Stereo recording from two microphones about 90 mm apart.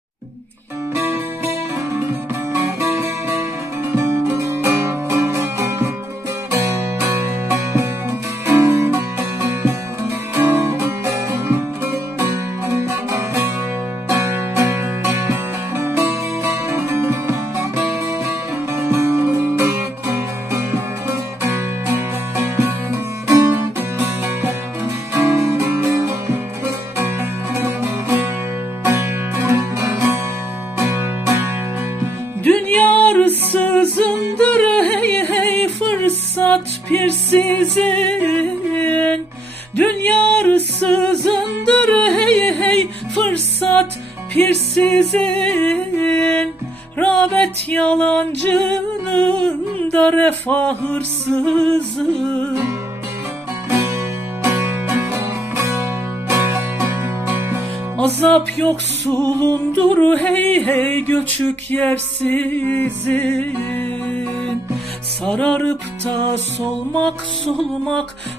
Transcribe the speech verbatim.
Dünyasızındır hey hey fırsat pirsizin. Dünyasızındır hey hey fırsat pirsizin. Rağbet yalancının da refah hırsızın. Azap yoksulundur hey hey göçük yersizin. Sararıp da solmak solmak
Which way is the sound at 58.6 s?
25° left (ahead or behind).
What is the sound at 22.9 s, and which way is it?
Music, 30° right (ahead or behind).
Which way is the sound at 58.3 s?
10° left (ahead or behind).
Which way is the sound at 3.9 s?
30° right (ahead or behind).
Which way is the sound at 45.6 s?
15° left (ahead or behind).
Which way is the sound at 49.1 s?
15° left (ahead or behind).